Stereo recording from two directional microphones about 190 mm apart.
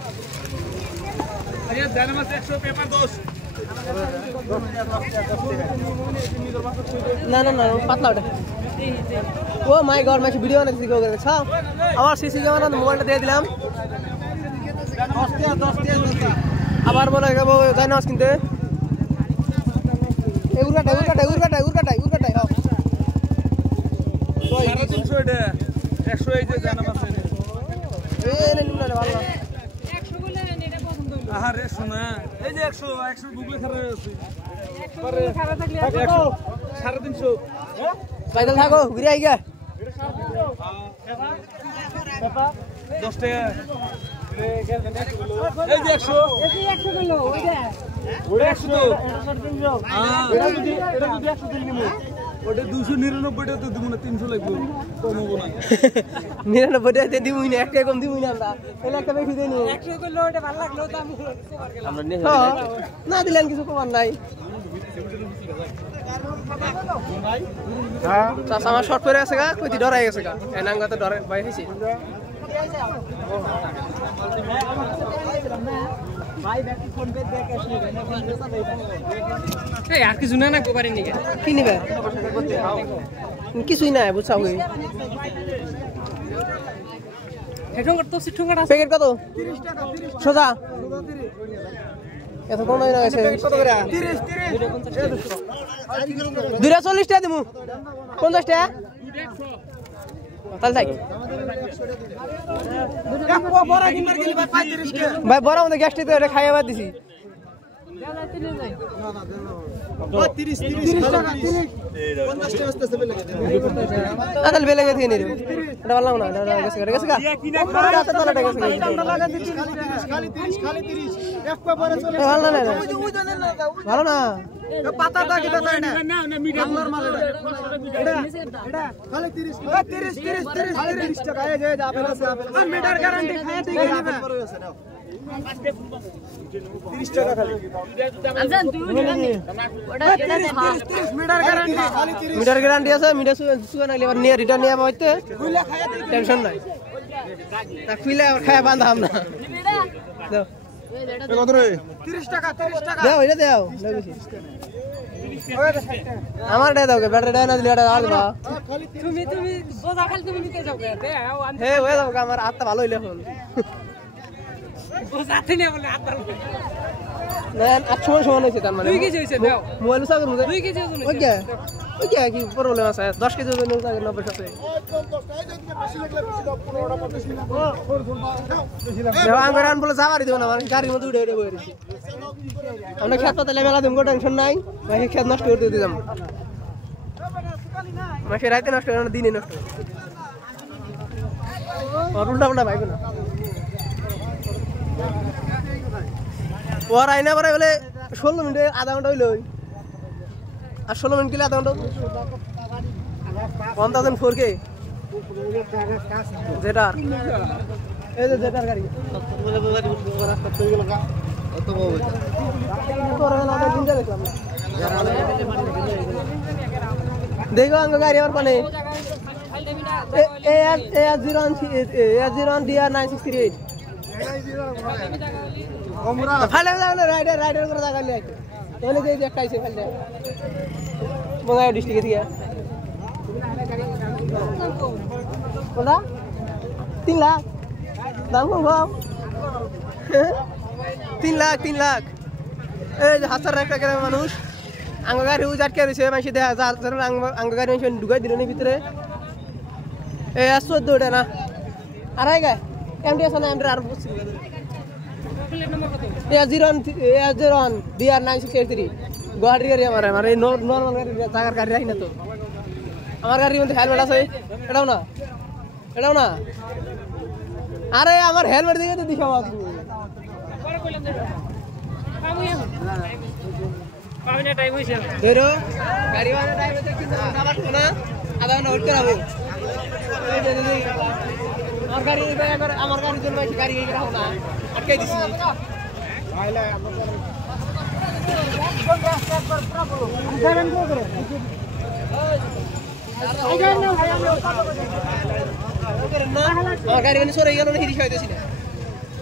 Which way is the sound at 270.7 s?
35° left (ahead or behind).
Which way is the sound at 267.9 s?
20° left (ahead or behind).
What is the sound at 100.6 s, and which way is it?
A man's voice, 5° left (ahead or behind).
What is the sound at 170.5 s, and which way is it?
Speech, 50° left (ahead or behind).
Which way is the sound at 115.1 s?
5° left (ahead or behind).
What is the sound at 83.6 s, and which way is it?
A man's voice, 5° left (ahead or behind).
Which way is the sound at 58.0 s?
15° left (ahead or behind).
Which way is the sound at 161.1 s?
20° left (ahead or behind).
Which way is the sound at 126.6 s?
5° right (ahead or behind).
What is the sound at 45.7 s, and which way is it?
Speech, 20° right (ahead or behind).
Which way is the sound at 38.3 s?
25° left (ahead or behind).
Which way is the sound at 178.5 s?
65° right (ahead or behind).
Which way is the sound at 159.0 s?
55° left (ahead or behind).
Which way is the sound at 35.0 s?
5° right (ahead or behind).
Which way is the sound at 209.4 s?
55° right (ahead or behind).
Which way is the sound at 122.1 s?
15° left (ahead or behind).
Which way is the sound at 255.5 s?
40° left (ahead or behind).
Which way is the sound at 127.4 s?
20° right (ahead or behind).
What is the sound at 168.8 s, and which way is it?
Speech, 50° left (ahead or behind).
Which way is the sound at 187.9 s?
5° left (ahead or behind).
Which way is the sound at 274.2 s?
45° left (ahead or behind).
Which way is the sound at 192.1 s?
5° right (ahead or behind).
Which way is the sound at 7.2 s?
35° left (ahead or behind).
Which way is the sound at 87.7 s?
45° left (ahead or behind).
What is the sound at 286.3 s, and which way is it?
Speech, 45° left (ahead or behind).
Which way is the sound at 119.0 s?
5° right (ahead or behind).